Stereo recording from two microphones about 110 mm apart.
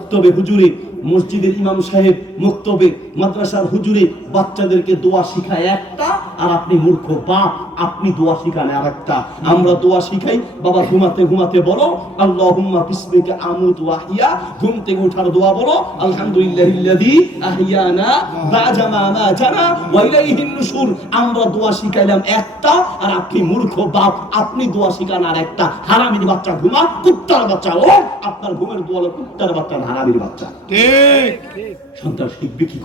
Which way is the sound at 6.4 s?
60° left (ahead or behind).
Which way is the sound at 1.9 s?
40° left (ahead or behind).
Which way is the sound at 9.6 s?
70° left (ahead or behind).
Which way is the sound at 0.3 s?
75° left (ahead or behind).